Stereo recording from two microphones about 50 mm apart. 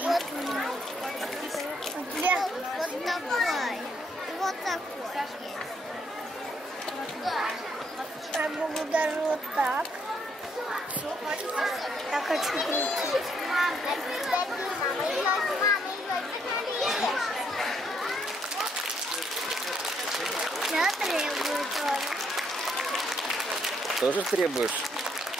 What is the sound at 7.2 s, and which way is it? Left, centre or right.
Children playing, centre.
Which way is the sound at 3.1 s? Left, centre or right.
Centre.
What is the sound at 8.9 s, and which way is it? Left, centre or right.
Child singing, right.